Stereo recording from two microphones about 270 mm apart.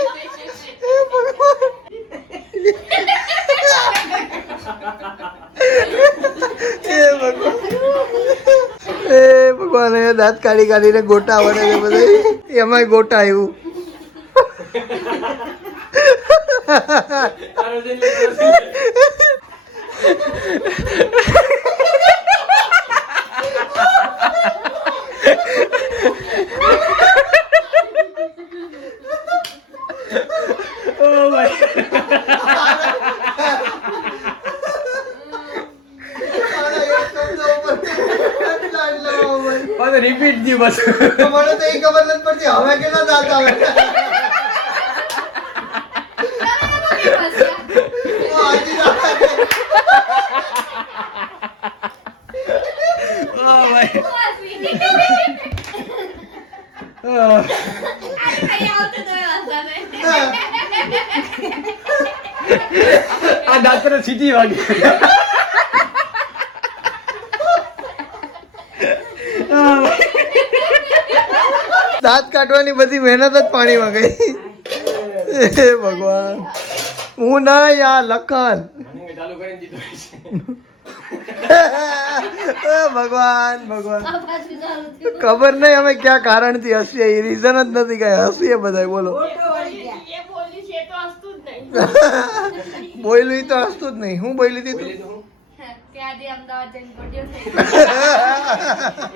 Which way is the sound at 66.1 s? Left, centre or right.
Left.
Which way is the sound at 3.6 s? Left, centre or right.
Centre.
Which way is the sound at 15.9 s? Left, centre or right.
Centre.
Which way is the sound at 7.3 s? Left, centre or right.
Centre.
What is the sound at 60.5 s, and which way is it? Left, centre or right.
Laughter, right.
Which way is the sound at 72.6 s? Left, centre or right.
Centre.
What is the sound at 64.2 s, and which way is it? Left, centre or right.
Speech, centre.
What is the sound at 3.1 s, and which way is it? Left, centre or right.
Laughter, centre.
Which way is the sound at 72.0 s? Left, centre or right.
Centre.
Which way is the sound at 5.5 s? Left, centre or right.
Centre.